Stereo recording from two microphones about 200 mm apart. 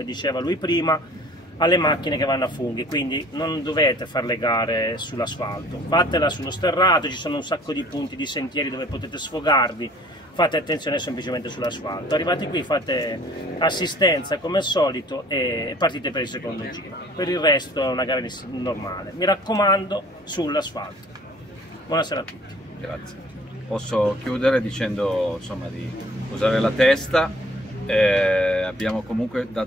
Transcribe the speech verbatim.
diceva lui prima, alle macchine che vanno a funghi, quindi non dovete fare le gare sull'asfalto, fatela sullo sterrato, ci sono un sacco di punti di sentieri dove potete sfogarvi, fate attenzione semplicemente sull'asfalto. Arrivati qui fate assistenza come al solito e partite per il secondo giro, per il resto è una gara normale, mi raccomando sull'asfalto. Buonasera a tutti. Grazie. Posso chiudere dicendo insomma di usare la testa, eh, abbiamo comunque dato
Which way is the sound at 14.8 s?
20° left (ahead or behind).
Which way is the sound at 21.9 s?
20° left (ahead or behind).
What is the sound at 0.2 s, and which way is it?
A man's voice, 20° left (ahead or behind).